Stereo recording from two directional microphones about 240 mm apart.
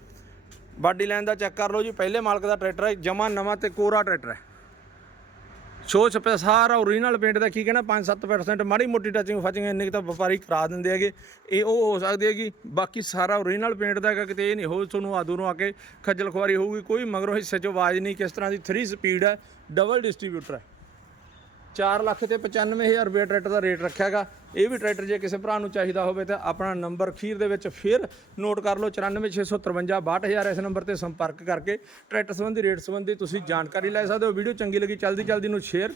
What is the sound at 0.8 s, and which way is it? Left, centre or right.
A man's voice, centre.